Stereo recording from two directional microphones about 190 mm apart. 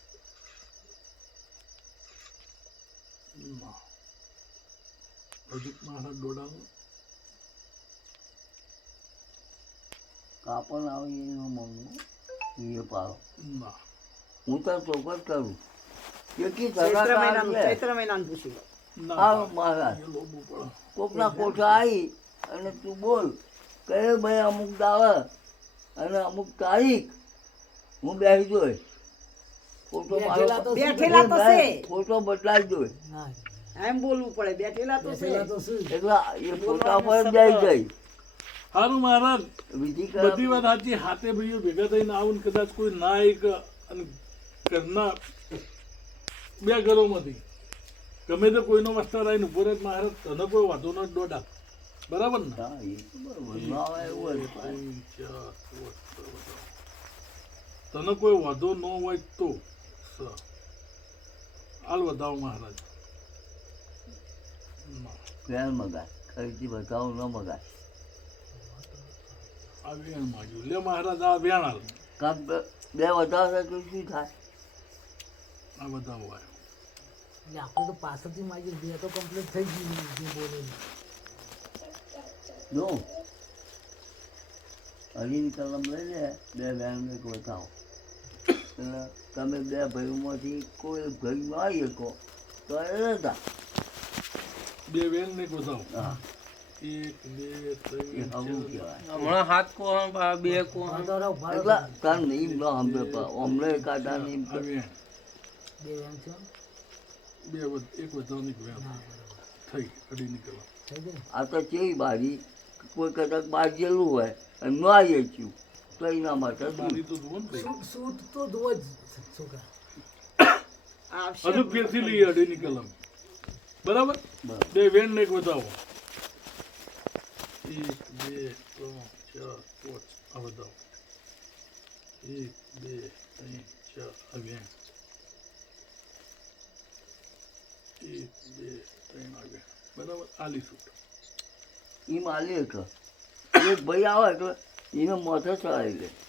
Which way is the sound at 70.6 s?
15° right (ahead or behind).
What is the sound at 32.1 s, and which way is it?
Speech, 5° left (ahead or behind).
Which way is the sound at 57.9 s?
10° right (ahead or behind).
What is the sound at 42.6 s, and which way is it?
Speech, 10° right (ahead or behind).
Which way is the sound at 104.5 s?
15° right (ahead or behind).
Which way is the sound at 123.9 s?
10° right (ahead or behind).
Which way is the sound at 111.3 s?
Centre (ahead or behind).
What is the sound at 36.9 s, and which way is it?
Speech, 10° left (ahead or behind).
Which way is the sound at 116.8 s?
10° right (ahead or behind).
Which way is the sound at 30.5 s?
20° right (ahead or behind).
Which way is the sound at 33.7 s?
10° right (ahead or behind).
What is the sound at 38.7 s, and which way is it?
Speech, 15° right (ahead or behind).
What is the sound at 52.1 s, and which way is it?
Speech, 10° right (ahead or behind).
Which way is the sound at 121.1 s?
10° right (ahead or behind).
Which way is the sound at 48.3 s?
15° right (ahead or behind).